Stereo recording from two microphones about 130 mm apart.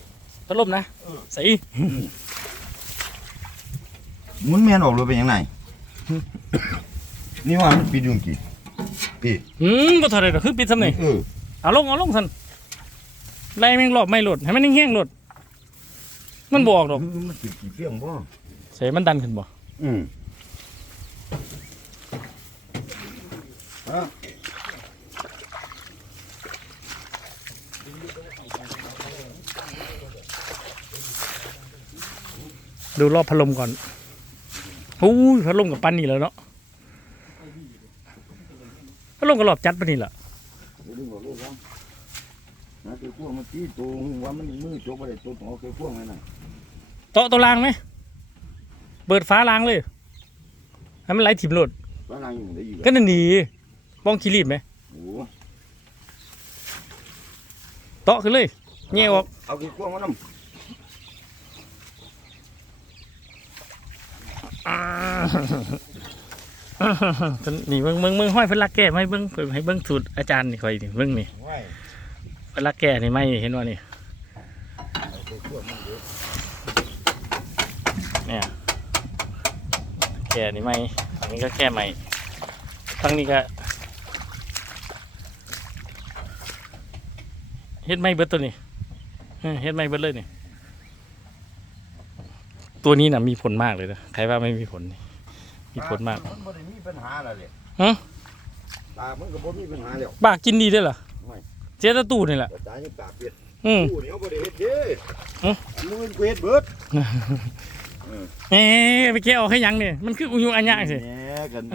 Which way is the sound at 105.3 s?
25° right (ahead or behind).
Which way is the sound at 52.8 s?
25° left (ahead or behind).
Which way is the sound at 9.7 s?
5° right (ahead or behind).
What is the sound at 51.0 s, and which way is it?
Speech, 25° left (ahead or behind).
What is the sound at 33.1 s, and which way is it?
Speech, 20° left (ahead or behind).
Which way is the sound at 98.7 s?
25° right (ahead or behind).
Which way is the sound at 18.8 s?
10° right (ahead or behind).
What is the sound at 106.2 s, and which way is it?
Speech, 10° left (ahead or behind).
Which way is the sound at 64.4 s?
10° left (ahead or behind).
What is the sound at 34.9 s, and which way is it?
Speech, 30° left (ahead or behind).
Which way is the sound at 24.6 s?
5° right (ahead or behind).